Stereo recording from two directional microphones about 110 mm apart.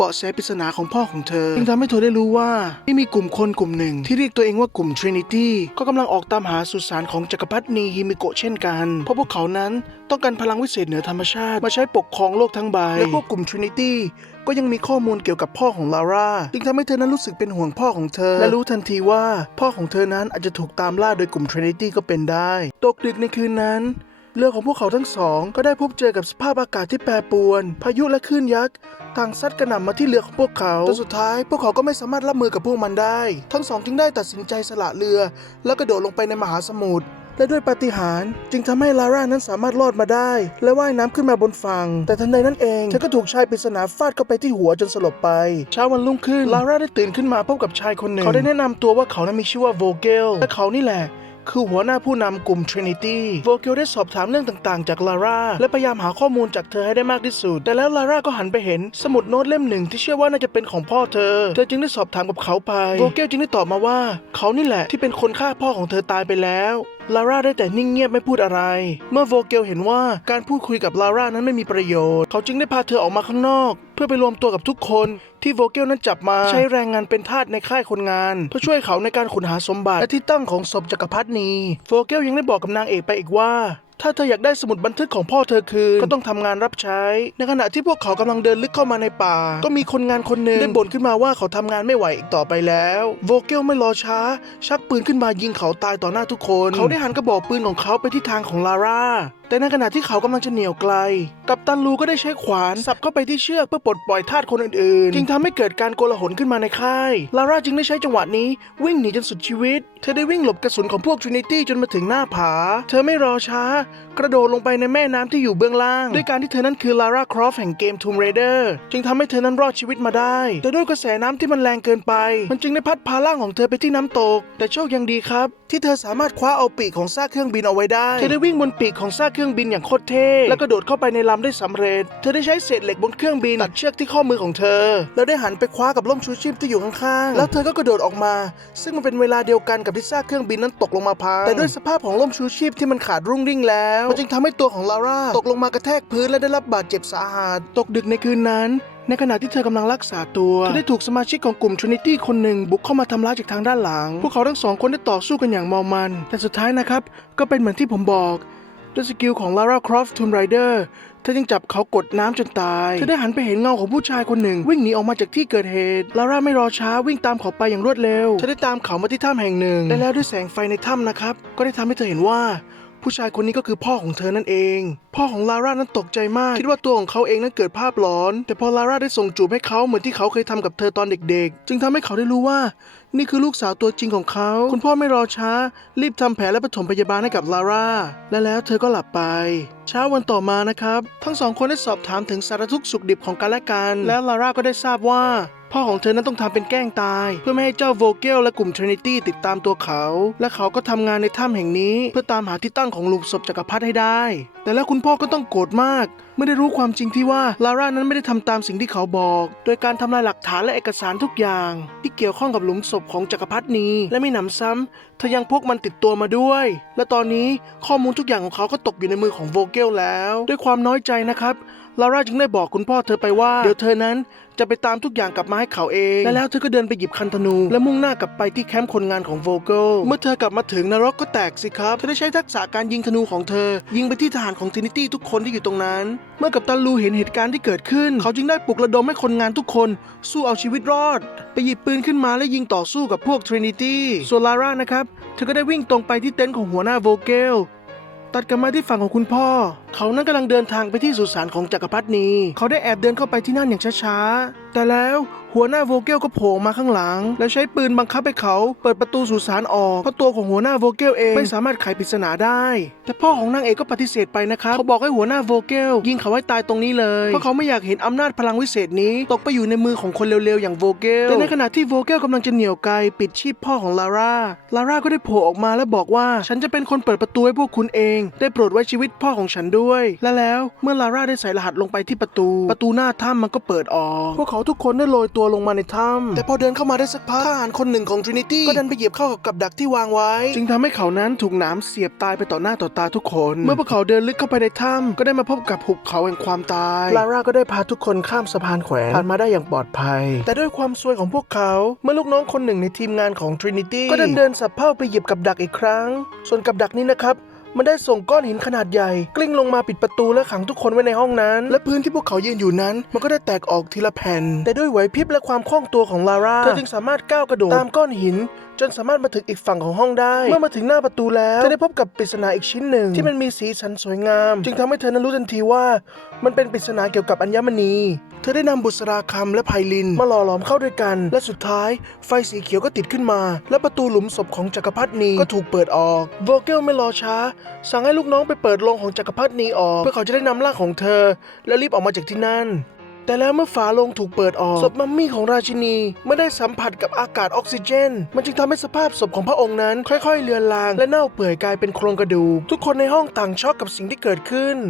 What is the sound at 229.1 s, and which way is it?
Speech, 20° left (ahead or behind).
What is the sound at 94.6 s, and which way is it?
Speech, 25° left (ahead or behind).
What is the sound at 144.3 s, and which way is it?
Speech, 35° left (ahead or behind).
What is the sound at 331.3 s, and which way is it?
Speech, 30° left (ahead or behind).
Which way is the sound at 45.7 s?
15° left (ahead or behind).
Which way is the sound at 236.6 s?
15° left (ahead or behind).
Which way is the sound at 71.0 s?
20° left (ahead or behind).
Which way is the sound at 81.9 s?
15° left (ahead or behind).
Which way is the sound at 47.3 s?
15° left (ahead or behind).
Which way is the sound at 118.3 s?
20° left (ahead or behind).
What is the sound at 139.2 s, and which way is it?
Speech, 30° left (ahead or behind).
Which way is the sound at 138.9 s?
15° left (ahead or behind).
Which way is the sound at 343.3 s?
20° left (ahead or behind).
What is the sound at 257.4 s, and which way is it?
Speech, 20° left (ahead or behind).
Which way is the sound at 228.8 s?
5° left (ahead or behind).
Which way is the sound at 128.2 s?
15° left (ahead or behind).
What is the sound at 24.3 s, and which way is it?
Speech, 20° left (ahead or behind).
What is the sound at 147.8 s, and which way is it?
Speech, 10° left (ahead or behind).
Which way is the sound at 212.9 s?
20° left (ahead or behind).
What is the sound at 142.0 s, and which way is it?
Speech, 20° left (ahead or behind).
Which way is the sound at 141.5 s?
20° left (ahead or behind).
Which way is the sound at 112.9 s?
15° left (ahead or behind).